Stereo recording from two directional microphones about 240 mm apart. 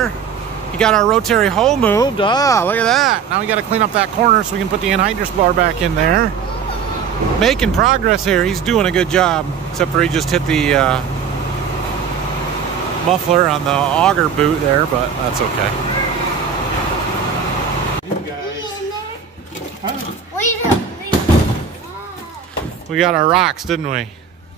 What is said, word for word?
You got our rotary hoe moved. Ah, look at that. Now we got to clean up that corner so we can put the anhydrous blower back in there. Making progress here. He's doing a good job, except for he just hit the uh, muffler on the auger boot there, but that's okay. You guys. Huh? We got our rocks, didn't we?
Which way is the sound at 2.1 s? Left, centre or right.
Centre.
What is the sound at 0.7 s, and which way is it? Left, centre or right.
Speech, centre.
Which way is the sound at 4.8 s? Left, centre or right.
Centre.